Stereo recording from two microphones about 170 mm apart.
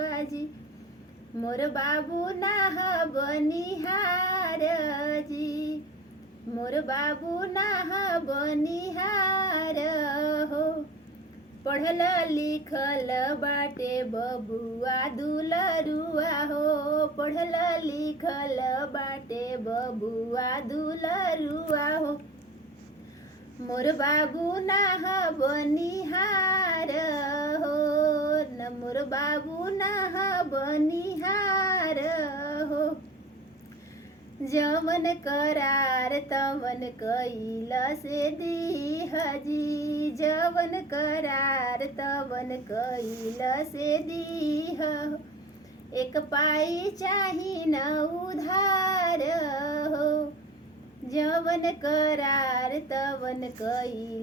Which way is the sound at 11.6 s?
20° left (ahead or behind).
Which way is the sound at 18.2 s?
20° left (ahead or behind).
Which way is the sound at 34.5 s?
20° left (ahead or behind).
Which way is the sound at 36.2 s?
20° left (ahead or behind).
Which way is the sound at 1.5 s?
20° left (ahead or behind).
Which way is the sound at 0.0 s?
20° left (ahead or behind).